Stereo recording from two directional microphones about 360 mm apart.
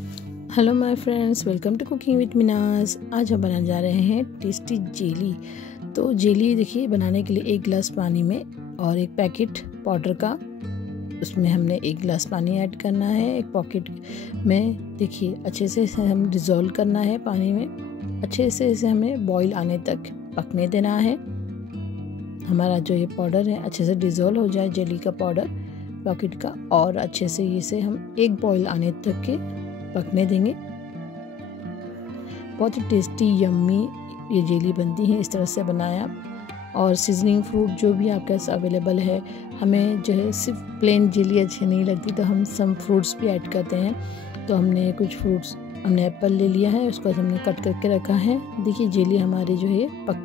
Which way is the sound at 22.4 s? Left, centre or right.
Centre.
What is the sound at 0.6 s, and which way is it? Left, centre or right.
A woman's voice, centre.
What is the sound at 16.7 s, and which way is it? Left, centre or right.
Speech, centre.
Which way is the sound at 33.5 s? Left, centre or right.
Centre.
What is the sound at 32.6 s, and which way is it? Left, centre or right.
Speech, centre.